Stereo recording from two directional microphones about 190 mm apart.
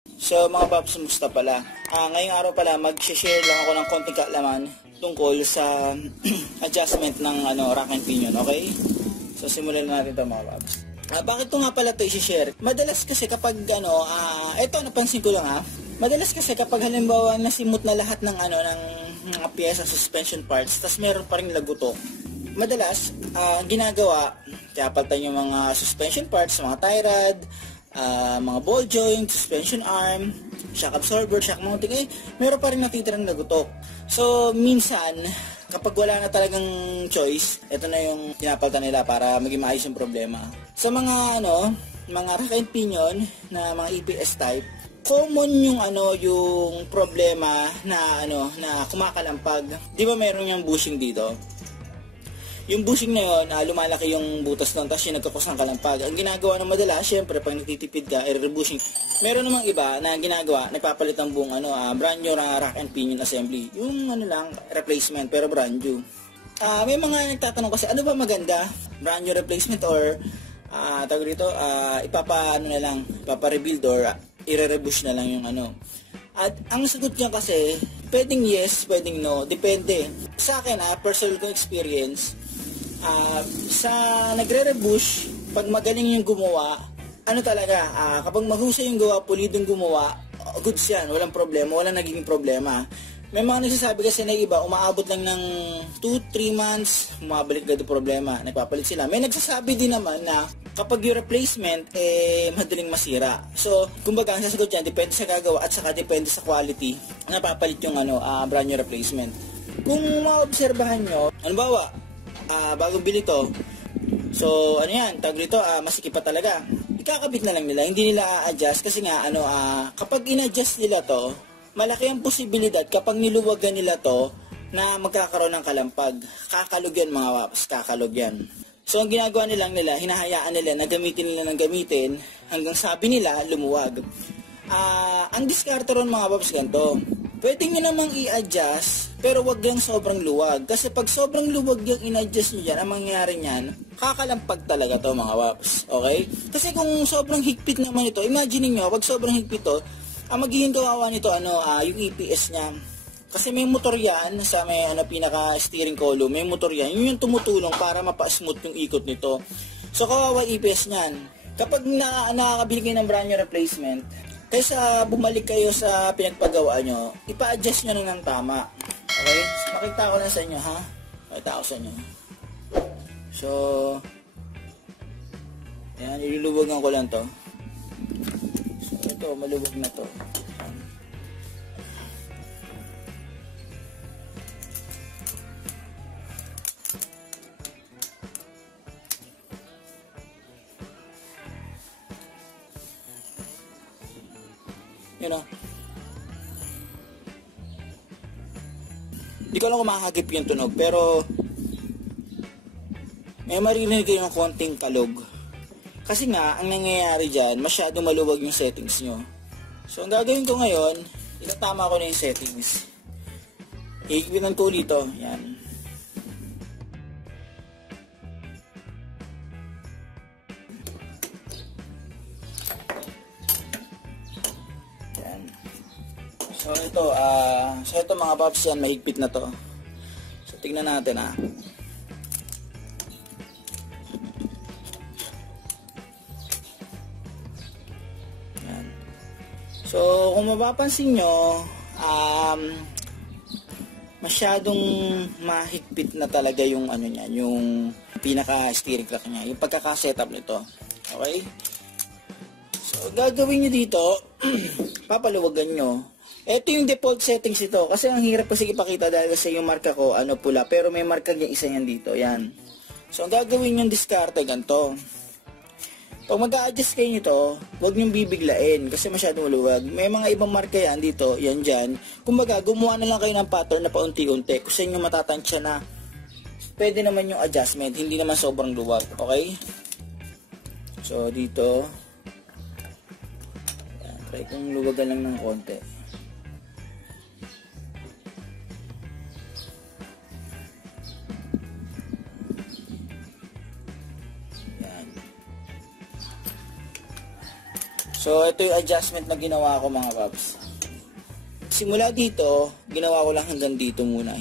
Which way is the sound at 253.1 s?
40° left (ahead or behind).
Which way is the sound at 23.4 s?
35° left (ahead or behind).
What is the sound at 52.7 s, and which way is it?
Speech, 40° left (ahead or behind).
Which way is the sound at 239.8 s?
40° left (ahead or behind).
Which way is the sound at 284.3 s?
45° left (ahead or behind).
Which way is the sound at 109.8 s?
40° left (ahead or behind).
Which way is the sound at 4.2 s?
40° left (ahead or behind).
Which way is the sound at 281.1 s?
45° left (ahead or behind).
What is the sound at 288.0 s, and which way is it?
Music, centre (ahead or behind).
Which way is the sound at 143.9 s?
25° left (ahead or behind).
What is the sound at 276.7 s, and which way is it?
Speech, 45° left (ahead or behind).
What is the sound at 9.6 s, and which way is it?
Speech, 40° left (ahead or behind).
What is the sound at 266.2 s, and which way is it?
Speech, 30° left (ahead or behind).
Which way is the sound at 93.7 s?
40° left (ahead or behind).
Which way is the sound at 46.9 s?
35° left (ahead or behind).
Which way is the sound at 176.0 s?
45° left (ahead or behind).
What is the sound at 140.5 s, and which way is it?
Speech, 40° left (ahead or behind).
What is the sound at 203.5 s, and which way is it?
Speech, 30° left (ahead or behind).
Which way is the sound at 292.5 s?
Centre (ahead or behind).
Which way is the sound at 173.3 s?
40° left (ahead or behind).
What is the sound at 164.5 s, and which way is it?
Speech, 35° left (ahead or behind).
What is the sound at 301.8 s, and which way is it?
A man's voice, 40° left (ahead or behind).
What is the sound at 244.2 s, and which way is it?
Speech, 40° left (ahead or behind).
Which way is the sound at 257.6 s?
45° left (ahead or behind).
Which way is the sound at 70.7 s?
40° left (ahead or behind).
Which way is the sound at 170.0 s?
50° left (ahead or behind).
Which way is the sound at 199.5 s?
35° left (ahead or behind).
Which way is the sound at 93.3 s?
35° left (ahead or behind).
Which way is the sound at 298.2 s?
30° left (ahead or behind).